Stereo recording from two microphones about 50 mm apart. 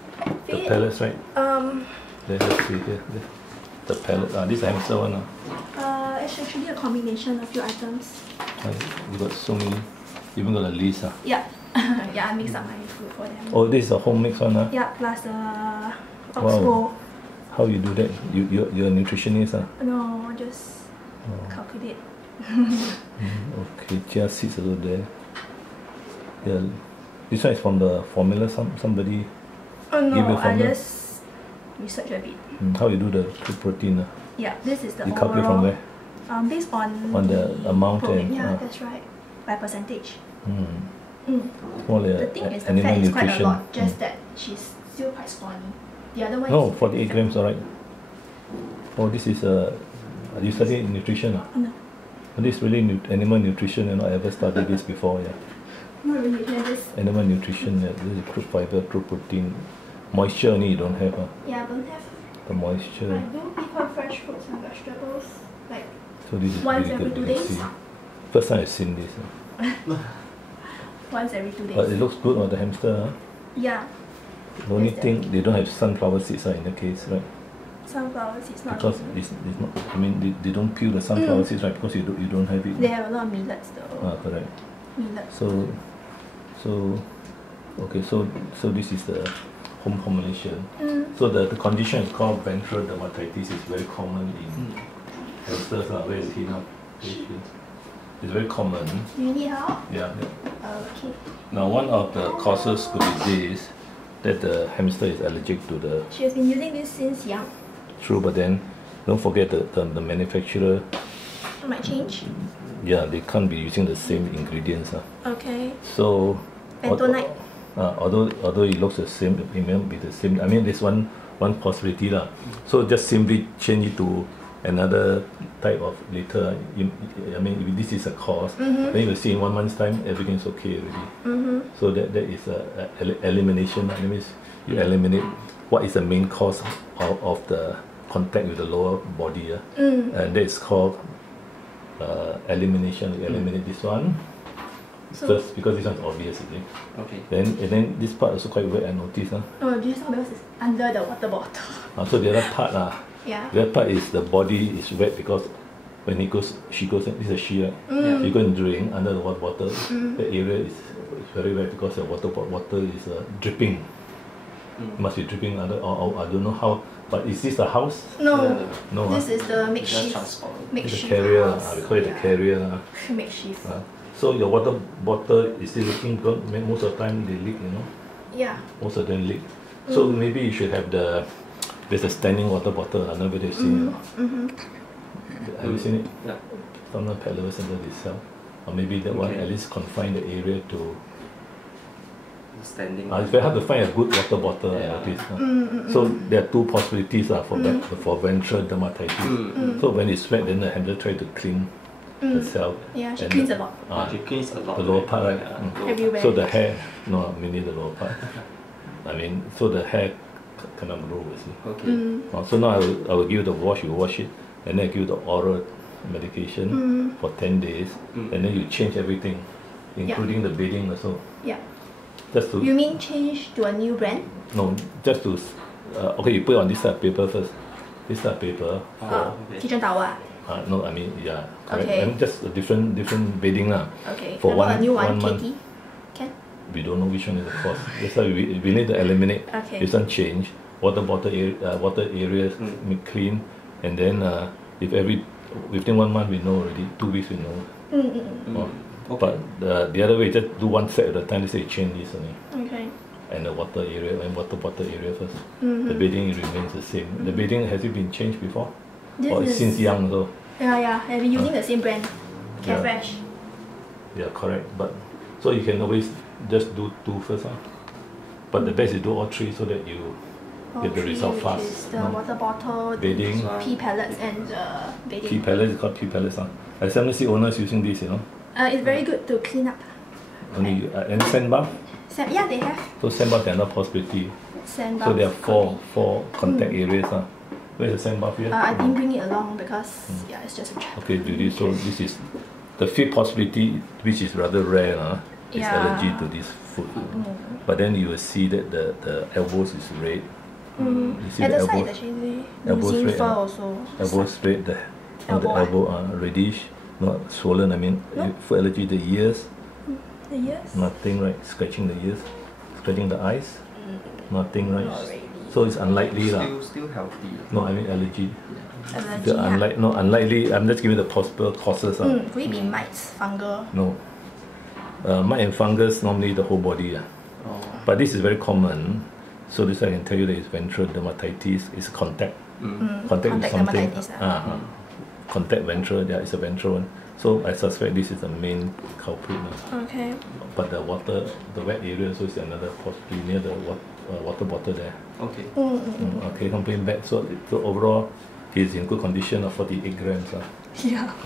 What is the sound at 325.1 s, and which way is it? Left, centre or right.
Speech, left.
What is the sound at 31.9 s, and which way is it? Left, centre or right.
A man's voice, left.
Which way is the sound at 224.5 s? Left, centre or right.
Left.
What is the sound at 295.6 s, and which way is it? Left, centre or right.
Speech, left.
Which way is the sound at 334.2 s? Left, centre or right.
Left.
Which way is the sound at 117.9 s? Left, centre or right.
Left.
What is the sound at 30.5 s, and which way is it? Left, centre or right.
Speech, centre.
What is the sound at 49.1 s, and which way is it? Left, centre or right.
Speech, left.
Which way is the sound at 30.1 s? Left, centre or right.
Left.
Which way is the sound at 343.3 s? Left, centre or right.
Left.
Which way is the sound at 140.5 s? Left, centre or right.
Left.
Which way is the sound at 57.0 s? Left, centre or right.
Left.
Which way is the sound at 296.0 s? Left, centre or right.
Left.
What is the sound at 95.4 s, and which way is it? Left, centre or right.
A woman's voice, left.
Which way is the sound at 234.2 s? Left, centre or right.
Left.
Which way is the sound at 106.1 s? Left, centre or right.
Centre.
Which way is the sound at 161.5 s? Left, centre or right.
Left.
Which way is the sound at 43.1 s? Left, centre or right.
Left.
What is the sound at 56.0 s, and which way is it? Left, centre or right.
Speech, left.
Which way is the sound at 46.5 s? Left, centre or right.
Left.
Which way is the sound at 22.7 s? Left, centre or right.
Left.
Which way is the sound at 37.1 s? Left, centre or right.
Left.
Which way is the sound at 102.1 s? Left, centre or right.
Centre.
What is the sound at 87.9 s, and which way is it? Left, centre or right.
Speech, left.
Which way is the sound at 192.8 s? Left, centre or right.
Left.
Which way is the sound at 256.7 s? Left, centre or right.
Left.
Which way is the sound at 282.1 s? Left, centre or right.
Centre.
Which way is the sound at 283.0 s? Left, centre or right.
Left.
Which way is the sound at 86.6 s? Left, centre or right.
Left.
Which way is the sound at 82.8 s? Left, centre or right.
Centre.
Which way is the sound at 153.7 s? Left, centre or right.
Left.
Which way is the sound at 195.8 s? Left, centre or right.
Left.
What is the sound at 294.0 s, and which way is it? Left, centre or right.
Speech, left.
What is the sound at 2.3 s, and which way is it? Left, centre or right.
Speech, left.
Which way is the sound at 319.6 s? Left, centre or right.
Left.